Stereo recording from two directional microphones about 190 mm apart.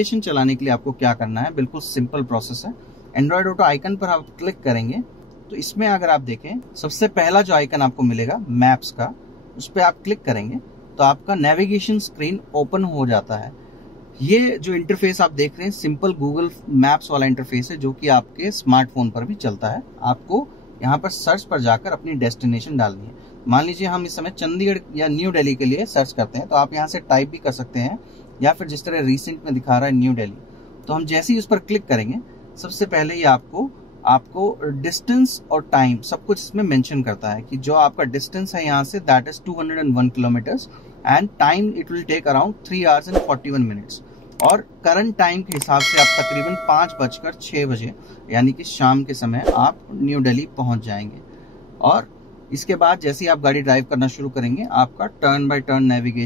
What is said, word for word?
Application चलाने के लिए आपको क्या करना है, बिल्कुल सिंपल प्रोसेस है। एंड्रॉयड ऑटो आइकन पर आप क्लिक करेंगे तो इसमें अगर आप देखें सबसे पहला जो आइकन आपको मिलेगा मैप्स का, उस पर आप क्लिक करेंगे तो आपका नेविगेशन स्क्रीन ओपन हो जाता है। ये जो इंटरफेस आप देख रहे हैं सिंपल गूगल मैप्स वाला इंटरफेस है, जो कि आपके स्मार्टफोन पर भी चलता है। आपको यहाँ पर सर्च पर जाकर अपनी डेस्टिनेशन डालनी है। मान लीजिए हम इस समय चंडीगढ़ या न्यू दिल्ली के लिए सर्च करते हैं, तो आप यहाँ से टाइप भी कर सकते हैं, या फिर जिस तरह रिसेंट में दिखा रहा है न्यू दिल्ली, तो हम जैसे ही उस पर क्लिक करेंगे सबसे पहले ही आपको आपको डिस्टेंस और टाइम सब कुछ इसमें मेंशन करता है कि जो आपका डिस्टेंस है यहाँ say that is two hundred one kilometres and time it will take around three hours and forty one minutes. और करंट टाइम के हिसाब से आप तकरीबन पाँच बजकर छः बजे यानी कि शाम के समय आप न्यू दिल्ली पहुँच जाएंगे। और इसके बाद जैसे ही आप गाड़ी ड्राइव करना शुरू करेंगे आपका टर्न बाय टर्न नेविगेशन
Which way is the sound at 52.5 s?
40° left (ahead or behind).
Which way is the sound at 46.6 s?
40° left (ahead or behind).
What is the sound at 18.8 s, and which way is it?
Speech, 40° left (ahead or behind).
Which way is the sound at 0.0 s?
40° left (ahead or behind).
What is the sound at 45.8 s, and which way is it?
Speech, centre (ahead or behind).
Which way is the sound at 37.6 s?
40° left (ahead or behind).